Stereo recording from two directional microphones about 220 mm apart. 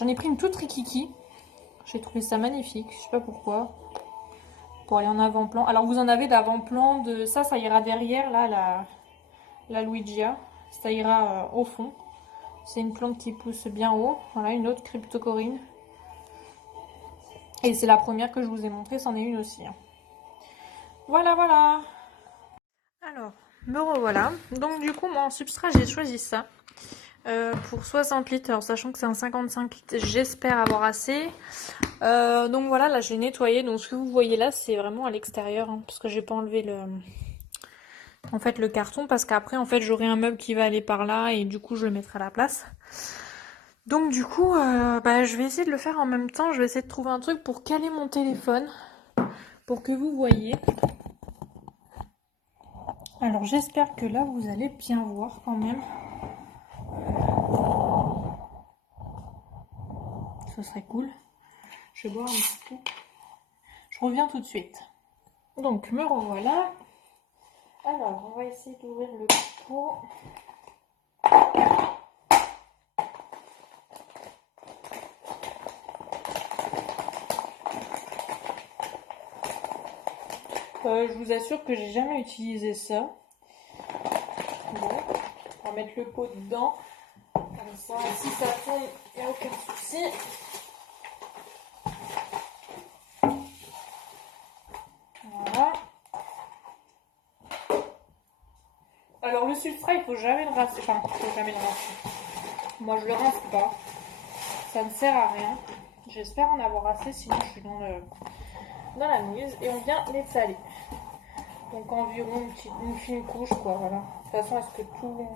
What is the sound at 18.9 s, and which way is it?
A woman's voice, 40° right (ahead or behind).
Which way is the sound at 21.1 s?
35° right (ahead or behind).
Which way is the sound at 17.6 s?
40° right (ahead or behind).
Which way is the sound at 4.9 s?
45° right (ahead or behind).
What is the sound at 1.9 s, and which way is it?
A woman's voice, 20° right (ahead or behind).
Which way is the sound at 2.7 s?
45° right (ahead or behind).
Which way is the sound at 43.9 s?
5° left (ahead or behind).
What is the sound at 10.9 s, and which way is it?
A woman's voice, 40° right (ahead or behind).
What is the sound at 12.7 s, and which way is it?
A woman's voice, 40° right (ahead or behind).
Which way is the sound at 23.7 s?
10° right (ahead or behind).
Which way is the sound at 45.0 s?
Centre (ahead or behind).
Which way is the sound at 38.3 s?
5° left (ahead or behind).